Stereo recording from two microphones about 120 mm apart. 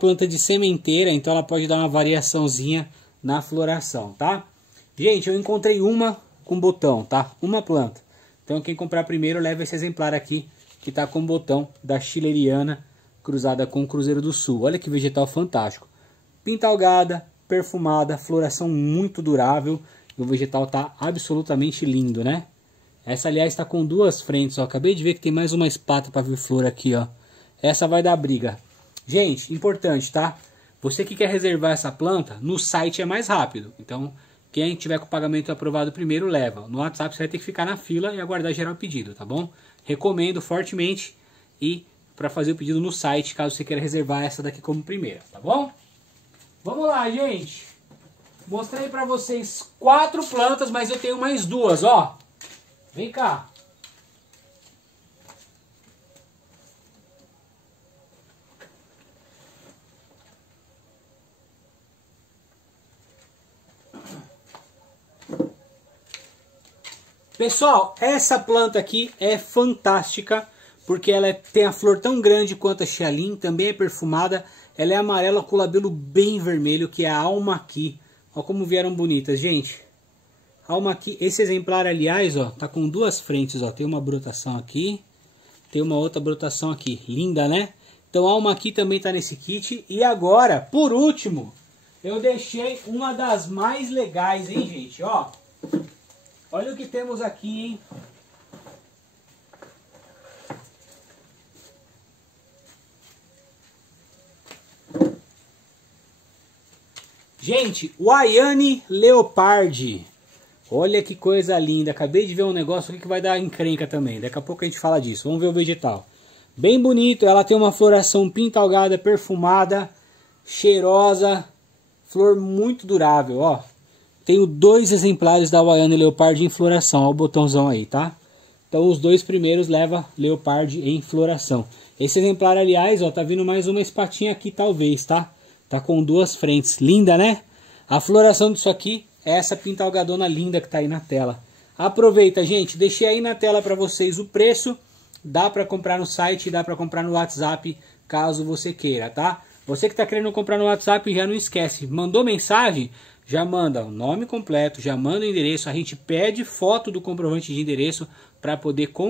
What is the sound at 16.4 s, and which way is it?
Speech, 25° left (ahead or behind).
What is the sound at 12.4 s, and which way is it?
Speech, 20° left (ahead or behind).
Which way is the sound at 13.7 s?
40° left (ahead or behind).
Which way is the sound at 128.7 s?
50° left (ahead or behind).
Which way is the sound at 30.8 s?
10° left (ahead or behind).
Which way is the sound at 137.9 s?
50° left (ahead or behind).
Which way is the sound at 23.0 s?
45° left (ahead or behind).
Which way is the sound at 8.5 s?
15° left (ahead or behind).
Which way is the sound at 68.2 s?
25° left (ahead or behind).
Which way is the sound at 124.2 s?
55° left (ahead or behind).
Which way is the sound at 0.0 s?
55° left (ahead or behind).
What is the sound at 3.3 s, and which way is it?
Speech, 25° left (ahead or behind).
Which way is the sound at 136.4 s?
65° left (ahead or behind).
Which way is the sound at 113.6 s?
15° left (ahead or behind).